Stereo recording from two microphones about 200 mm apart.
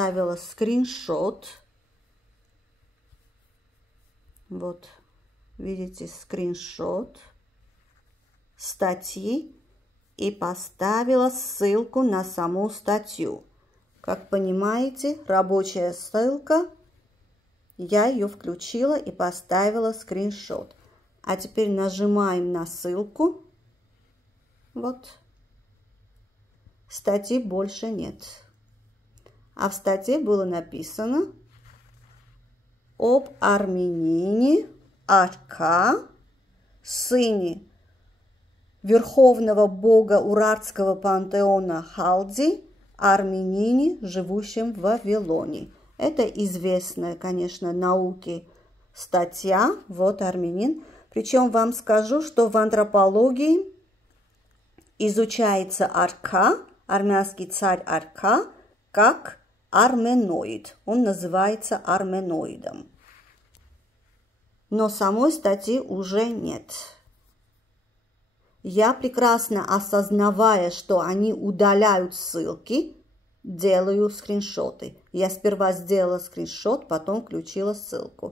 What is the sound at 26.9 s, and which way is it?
Speech, centre (ahead or behind).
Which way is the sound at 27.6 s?
20° right (ahead or behind).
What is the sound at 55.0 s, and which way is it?
Speech, centre (ahead or behind).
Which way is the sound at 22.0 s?
20° right (ahead or behind).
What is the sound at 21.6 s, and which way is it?
Speech, centre (ahead or behind).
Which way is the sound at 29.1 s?
20° right (ahead or behind).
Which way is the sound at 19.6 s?
Centre (ahead or behind).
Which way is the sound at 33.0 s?
Centre (ahead or behind).